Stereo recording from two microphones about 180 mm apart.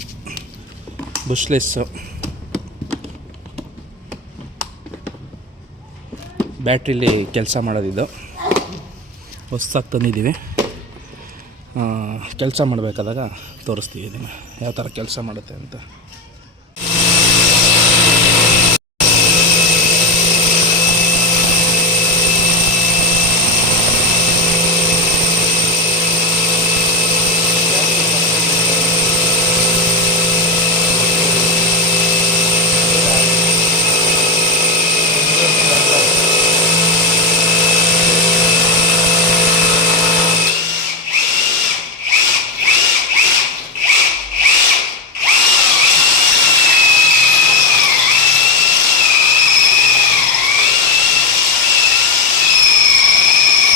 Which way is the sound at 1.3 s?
45° right (ahead or behind).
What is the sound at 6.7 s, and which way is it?
Speech, 40° right (ahead or behind).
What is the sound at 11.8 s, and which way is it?
Speech, 45° right (ahead or behind).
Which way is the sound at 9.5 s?
45° right (ahead or behind).